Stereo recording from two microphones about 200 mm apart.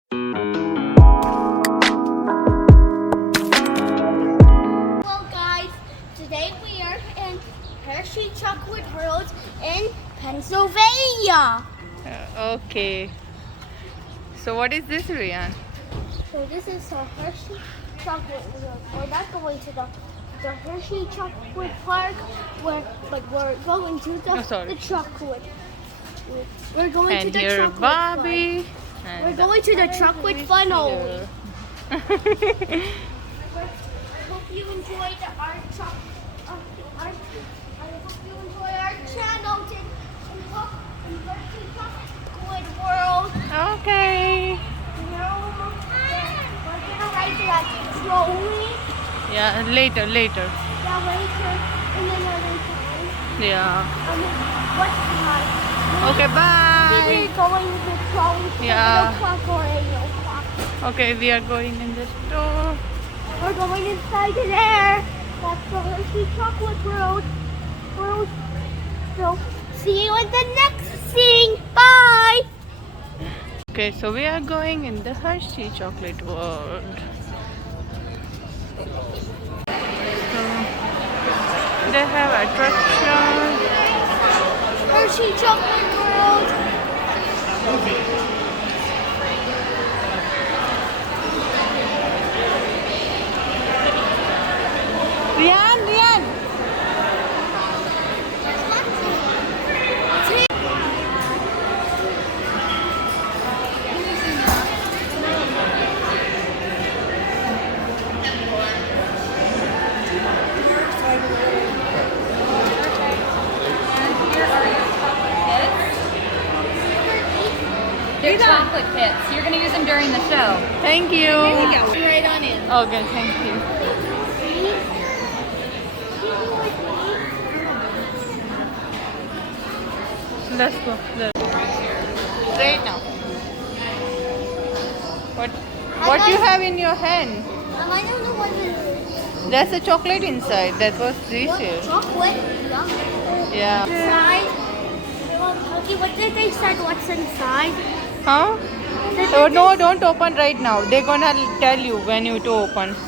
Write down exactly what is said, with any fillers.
Well guys, today we are in Hershey Chocolate World in Pennsylvania. Uh, okay. So what is this, Ryan? So this is a Hershey Chocolate World. We're not going to the the Hershey Chocolate Park, where but we're going to the, oh, the chocolate. We're going and to the chocolate Bobby. And we're going to the chocolate funnel. Hope you enjoyed our cho- uh, our, I hope you enjoy our channel in, in, in Hershey Chocolate World. Okay. Now we're gonna ride that trolley. Yeah, later, later. Yeah, later in another time. Yeah. Um, what's time? Okay, bye. We're going to the trolley. Yeah. O'clock or eight o'clock. Okay, we are going in the store. We're going inside there. That's the Hershey Chocolate World. World. So, see you in the next scene. Bye. Okay, so we are going in the Hershey Chocolate World. They have attractions. Hershey Chocolate World. Rian, Rian. They're chocolate kits. You're going to use them during the show. Thank you. Here you go. Right on in. Okay, thank you. Let's go. Let's go. Right now. What What you have in your hand? Um, I don't know what it is. There's a chocolate inside. That was delicious. Chocolate? Yeah. Inside? Okay, what did they say? What's inside? Huh? Oh, no, don't open right now. They're gonna tell you when you to open.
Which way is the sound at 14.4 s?
Centre (ahead or behind).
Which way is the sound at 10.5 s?
25° left (ahead or behind).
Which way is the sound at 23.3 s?
35° right (ahead or behind).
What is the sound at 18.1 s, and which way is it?
Speech, 10° left (ahead or behind).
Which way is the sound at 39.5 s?
5° left (ahead or behind).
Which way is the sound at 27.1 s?
Centre (ahead or behind).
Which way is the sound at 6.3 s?
30° left (ahead or behind).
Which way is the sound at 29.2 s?
60° right (ahead or behind).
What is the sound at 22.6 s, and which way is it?
Speech, 20° right (ahead or behind).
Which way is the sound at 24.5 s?
5° left (ahead or behind).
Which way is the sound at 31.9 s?
5° left (ahead or behind).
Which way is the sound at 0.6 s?
Centre (ahead or behind).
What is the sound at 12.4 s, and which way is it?
Speech, centre (ahead or behind).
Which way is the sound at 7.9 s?
30° left (ahead or behind).